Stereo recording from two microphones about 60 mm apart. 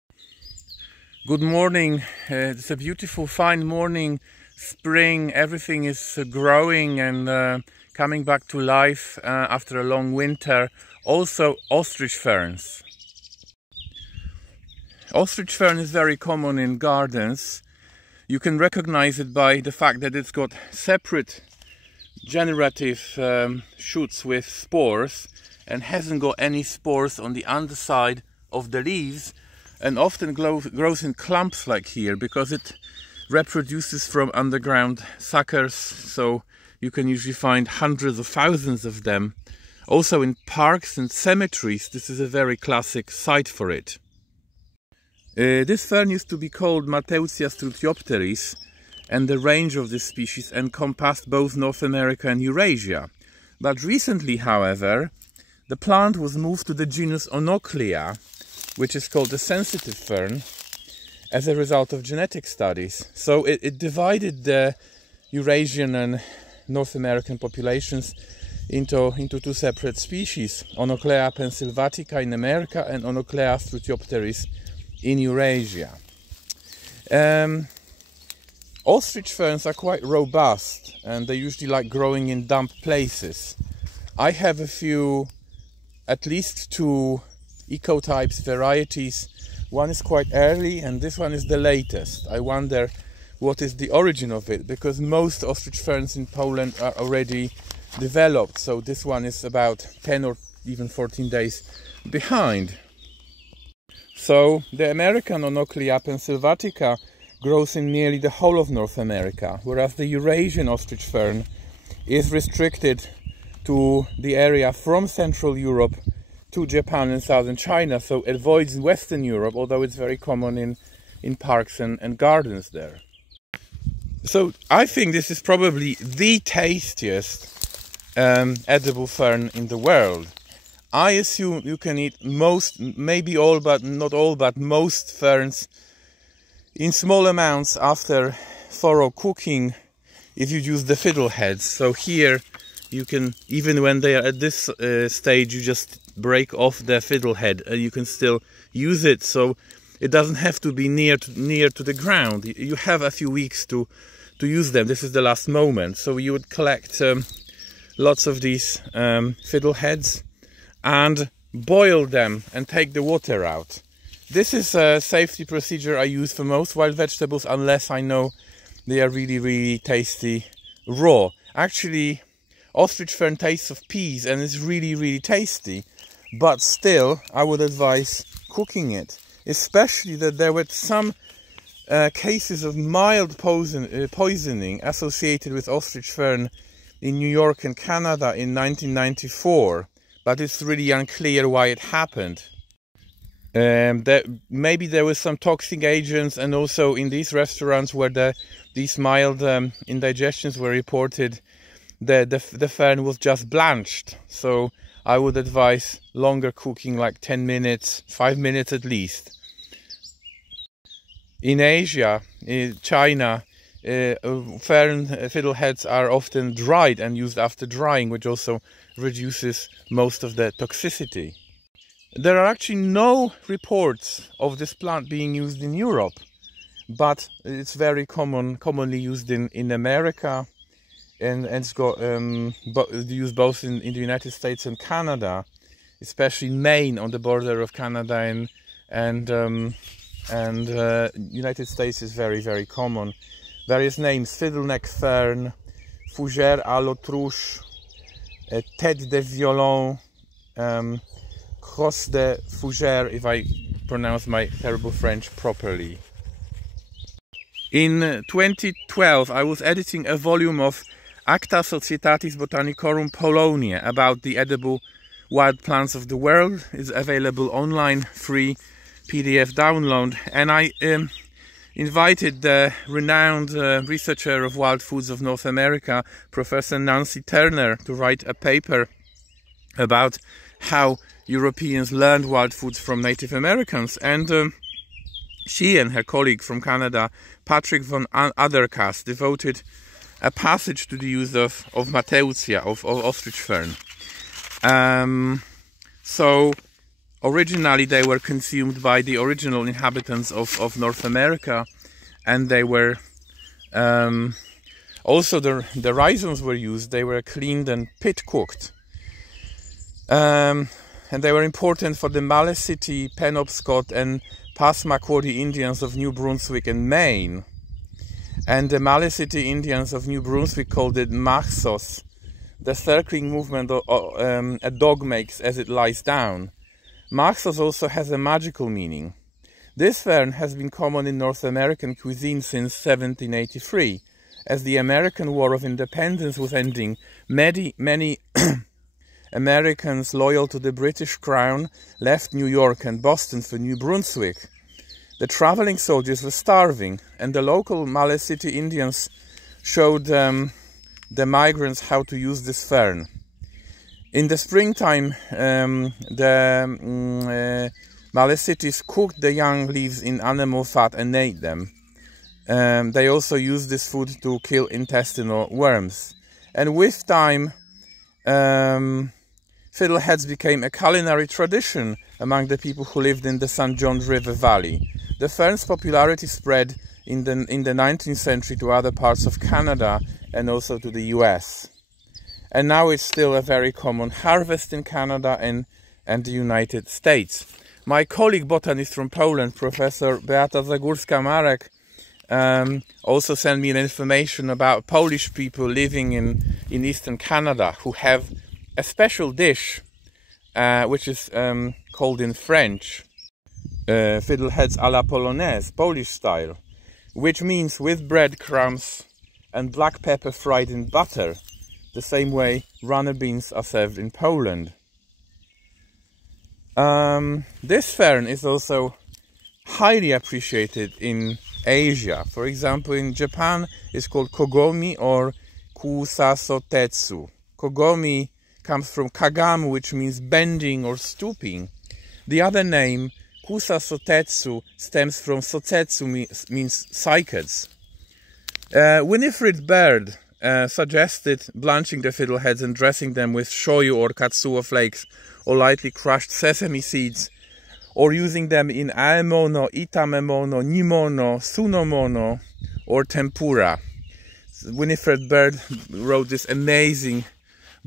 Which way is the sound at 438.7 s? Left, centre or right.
Right.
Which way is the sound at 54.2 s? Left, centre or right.
Right.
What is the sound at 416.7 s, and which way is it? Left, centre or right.
Speech, right.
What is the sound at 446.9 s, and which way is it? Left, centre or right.
Speech, right.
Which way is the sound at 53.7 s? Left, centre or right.
Right.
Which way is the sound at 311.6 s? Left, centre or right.
Right.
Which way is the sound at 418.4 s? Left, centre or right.
Right.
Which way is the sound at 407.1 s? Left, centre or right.
Right.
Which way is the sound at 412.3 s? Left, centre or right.
Right.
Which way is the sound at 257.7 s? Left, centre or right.
Centre.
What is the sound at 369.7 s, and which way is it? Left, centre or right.
Speech, right.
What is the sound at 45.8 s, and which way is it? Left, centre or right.
Speech, right.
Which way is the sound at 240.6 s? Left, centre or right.
Centre.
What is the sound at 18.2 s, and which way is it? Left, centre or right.
Speech, right.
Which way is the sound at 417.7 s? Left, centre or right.
Right.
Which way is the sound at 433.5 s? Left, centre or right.
Right.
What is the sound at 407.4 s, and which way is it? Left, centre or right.
Speech, right.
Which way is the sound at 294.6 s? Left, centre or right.
Right.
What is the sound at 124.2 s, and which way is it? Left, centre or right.
Speech, centre.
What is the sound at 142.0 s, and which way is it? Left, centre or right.
Speech, centre.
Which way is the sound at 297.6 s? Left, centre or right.
Right.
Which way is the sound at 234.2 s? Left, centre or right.
Right.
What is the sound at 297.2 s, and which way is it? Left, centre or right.
Speech, right.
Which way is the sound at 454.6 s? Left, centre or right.
Right.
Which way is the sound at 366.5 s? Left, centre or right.
Right.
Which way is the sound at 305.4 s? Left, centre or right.
Right.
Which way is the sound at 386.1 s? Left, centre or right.
Right.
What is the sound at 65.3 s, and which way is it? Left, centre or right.
Speech, right.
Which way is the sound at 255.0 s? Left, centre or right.
Right.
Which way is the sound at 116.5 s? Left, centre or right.
Right.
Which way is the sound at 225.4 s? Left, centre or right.
Right.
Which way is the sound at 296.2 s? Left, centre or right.
Right.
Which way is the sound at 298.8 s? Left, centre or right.
Centre.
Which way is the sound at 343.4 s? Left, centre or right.
Right.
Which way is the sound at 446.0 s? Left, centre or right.
Right.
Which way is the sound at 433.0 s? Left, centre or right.
Right.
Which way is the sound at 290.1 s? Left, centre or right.
Right.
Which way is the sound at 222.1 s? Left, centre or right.
Centre.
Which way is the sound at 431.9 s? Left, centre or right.
Right.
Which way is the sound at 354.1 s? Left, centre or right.
Right.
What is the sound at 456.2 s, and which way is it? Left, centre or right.
Speech, right.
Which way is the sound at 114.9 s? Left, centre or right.
Right.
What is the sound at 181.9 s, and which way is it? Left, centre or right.
Speech, right.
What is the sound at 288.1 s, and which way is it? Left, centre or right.
Speech, right.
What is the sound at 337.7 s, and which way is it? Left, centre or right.
Speech, right.